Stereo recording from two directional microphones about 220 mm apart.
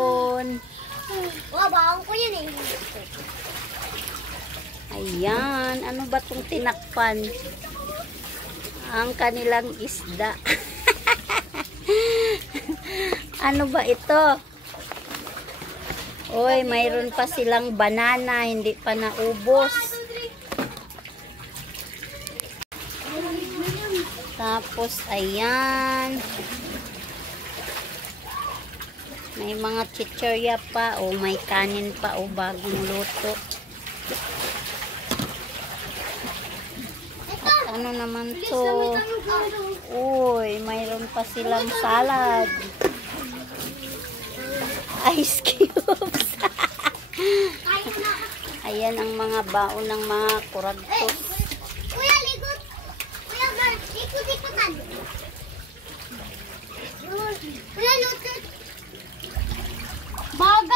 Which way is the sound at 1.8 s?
30° right (ahead or behind).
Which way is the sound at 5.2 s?
Centre (ahead or behind).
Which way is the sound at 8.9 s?
Centre (ahead or behind).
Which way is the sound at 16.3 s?
Centre (ahead or behind).